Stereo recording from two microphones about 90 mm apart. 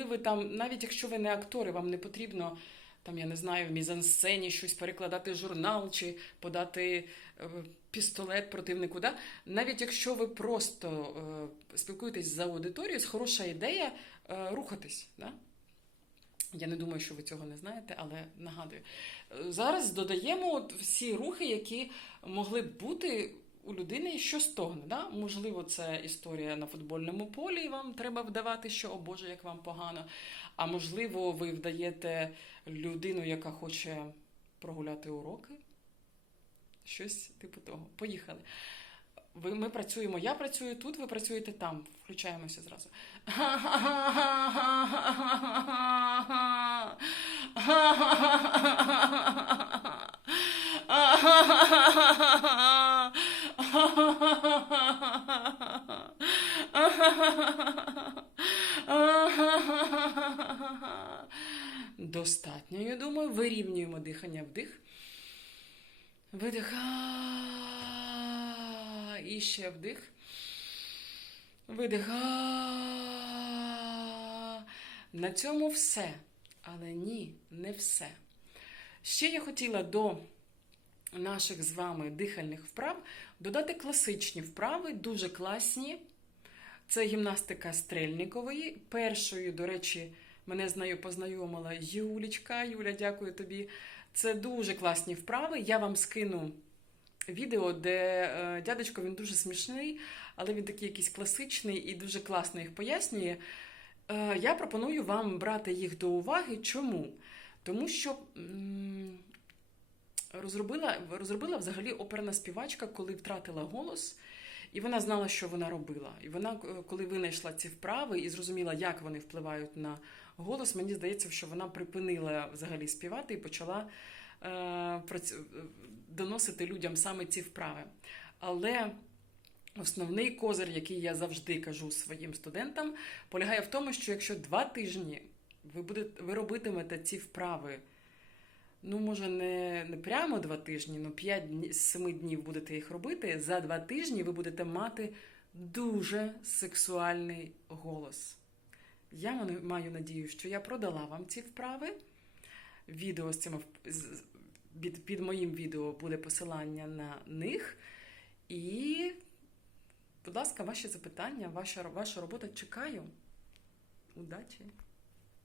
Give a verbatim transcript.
Ви там, навіть якщо ви не актори, вам не потрібно, там, я не знаю, в мізансцені щось перекладати журнал чи подати е, пістолет противнику. Да? Навіть якщо ви просто е, спілкуєтесь за аудиторією, хороша ідея е, рухатись. Да? Я не думаю, що ви цього не знаєте, але нагадую. Зараз додаємо от всі рухи, які могли б бути у людини, що стогне. Да? Можливо, це історія на футбольному полі, і вам треба вдавати, що, о Боже, як вам погано. А можливо, ви вдаєте людину, яка хоче прогуляти уроки. Щось типу того. Поїхали. Ви, ми працюємо, я працюю тут, ви працюєте там. Включаємося зразу. Достатньо, я думаю. Вирівнюємо дихання, вдих. Видих. І ще вдих. Видих. На цьому все. Але ні, не все. Ще я хотіла до наших з вами дихальних вправ додати класичні вправи, дуже класні. Це гімнастика Стрельнікової. Першою, до речі, мене з нею познайомила Юлічка. Юля, дякую тобі. Це дуже класні вправи. Я вам скину відео, де е, дядечко, він дуже смішний, але він такий якийсь класичний і дуже класно їх пояснює. Е, я пропоную вам брати їх до уваги. Чому? Тому що м- розробила, розробила взагалі оперна співачка, коли втратила голос, і вона знала, що вона робила. І вона, коли винайшла ці вправи і зрозуміла, як вони впливають на голос, мені здається, що вона припинила взагалі співати і почала доносити людям саме ці вправи. Але основний козир, який я завжди кажу своїм студентам, полягає в тому, що якщо два тижні ви, будете, ви робитимете ці вправи, ну, може, не, не прямо два тижні, але п'ять з семи днів будете їх робити, за два тижні ви будете мати дуже сексуальний голос. Я маю надію, що я продала вам ці вправи. Відео з цими, під, під моїм відео буде посилання на них. І, будь ласка, ваші запитання, ваша, ваша робота. Чекаю. Удачі!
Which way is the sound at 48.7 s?
85° right.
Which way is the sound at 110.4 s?
50° right (ahead or behind).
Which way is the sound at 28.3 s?
40° right (ahead or behind).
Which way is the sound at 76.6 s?
45° right (ahead or behind).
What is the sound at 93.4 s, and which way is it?
Speech, 50° right (ahead or behind).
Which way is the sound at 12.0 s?
70° right (ahead or behind).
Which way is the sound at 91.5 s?
50° right (ahead or behind).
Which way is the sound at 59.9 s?
70° right (ahead or behind).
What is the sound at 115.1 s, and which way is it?
Speech, 45° right (ahead or behind).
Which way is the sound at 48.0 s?
90° right.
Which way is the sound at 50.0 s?
90° right.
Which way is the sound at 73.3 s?
50° right (ahead or behind).